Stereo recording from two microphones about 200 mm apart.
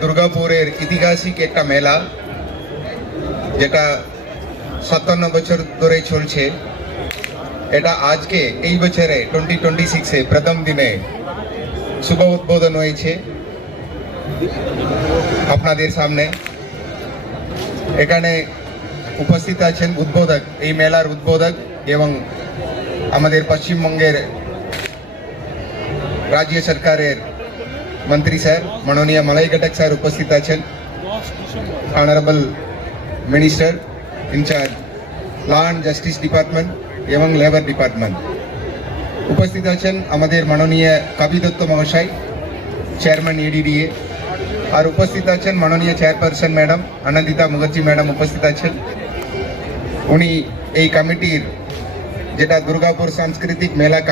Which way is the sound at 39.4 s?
55° right (ahead or behind).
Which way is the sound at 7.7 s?
55° right (ahead or behind).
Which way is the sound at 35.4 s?
55° right (ahead or behind).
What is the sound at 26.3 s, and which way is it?
A man's voice, 50° right (ahead or behind).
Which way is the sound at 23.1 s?
55° right (ahead or behind).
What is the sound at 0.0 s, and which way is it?
A man's voice, 55° right (ahead or behind).